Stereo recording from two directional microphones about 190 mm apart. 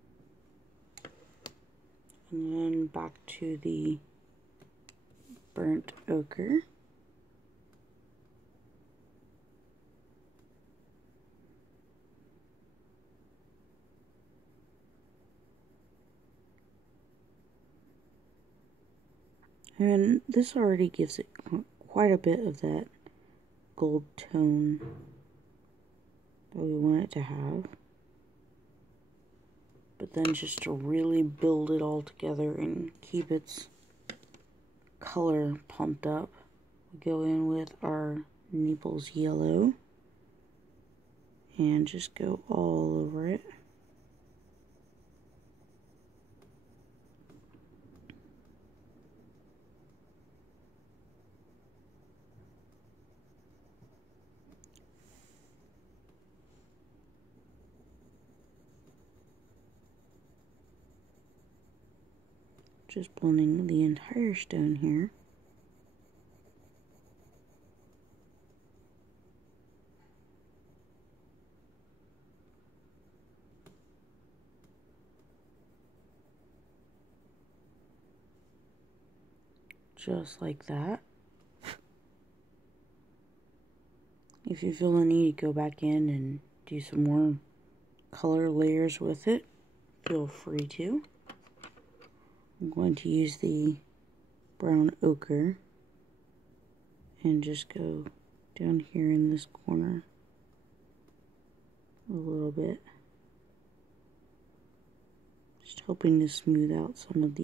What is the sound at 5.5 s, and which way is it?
Speech, 10° right (ahead or behind).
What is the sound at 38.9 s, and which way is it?
Speech, 25° right (ahead or behind).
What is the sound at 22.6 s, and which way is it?
Speech, 30° right (ahead or behind).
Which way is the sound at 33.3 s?
20° right (ahead or behind).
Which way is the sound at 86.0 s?
Centre (ahead or behind).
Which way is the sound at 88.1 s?
15° right (ahead or behind).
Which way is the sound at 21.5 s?
30° right (ahead or behind).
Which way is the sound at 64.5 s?
30° right (ahead or behind).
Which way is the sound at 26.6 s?
25° right (ahead or behind).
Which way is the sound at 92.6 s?
30° right (ahead or behind).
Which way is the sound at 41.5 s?
35° right (ahead or behind).